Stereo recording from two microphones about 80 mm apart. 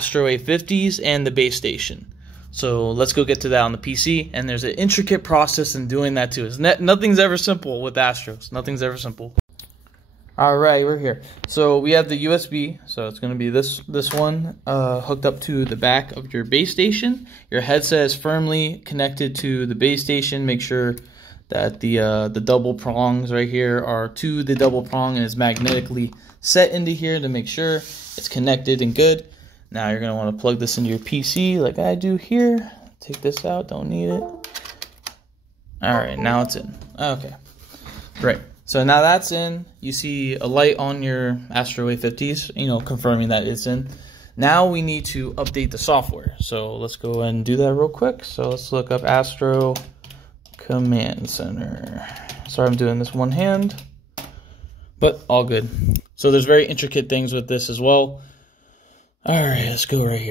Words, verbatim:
Astro A fifties and the base station. So let's go get to that on the P C, and there's an intricate process in doing that too. It's ne nothing's ever simple with Astros. Nothing's ever simple. All right, we're here. So we have the U S B. So it's going to be this this one uh, hooked up to the back of your base station. Your headset is firmly connected to the base station. Make sure that the uh, the double prongs right here are to the double prong and is magnetically set into here to make sure it's connected and good. Now you're going to want to plug this into your P C like I do here. Take this out, don't need it. All right, now it's in. Okay, great. So now that's in. You see a light on your Astro A fifties, you know, confirming that it's in. Now we need to update the software. So let's go ahead and do that real quick. So let's look up Astro Command Center. Sorry, I'm doing this one hand, but all good. So there's very intricate things with this as well. All right, let's go right here.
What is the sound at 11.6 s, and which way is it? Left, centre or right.
Speech, centre.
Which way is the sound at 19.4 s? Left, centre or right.
Left.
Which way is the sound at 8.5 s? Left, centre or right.
Centre.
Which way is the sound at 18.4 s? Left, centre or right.
Left.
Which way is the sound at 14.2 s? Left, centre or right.
Left.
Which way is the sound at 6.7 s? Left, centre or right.
Centre.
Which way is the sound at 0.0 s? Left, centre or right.
Centre.